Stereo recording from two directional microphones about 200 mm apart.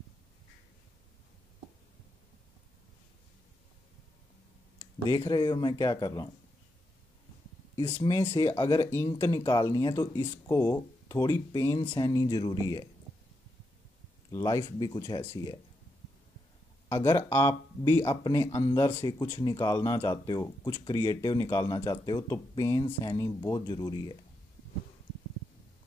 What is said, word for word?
देख रहे हो मैं क्या कर रहा हूँ। इसमें से अगर इंक निकालनी है तो इसको थोड़ी पेन सहनी जरूरी है। लाइफ भी कुछ ऐसी है। अगर आप भी अपने अंदर से कुछ निकालना चाहते हो, कुछ क्रिएटिव निकालना चाहते हो, तो पेन सहनी बहुत ज़रूरी है।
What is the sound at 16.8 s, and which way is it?
Speech, 15° left (ahead or behind).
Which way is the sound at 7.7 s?
15° left (ahead or behind).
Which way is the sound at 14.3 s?
15° left (ahead or behind).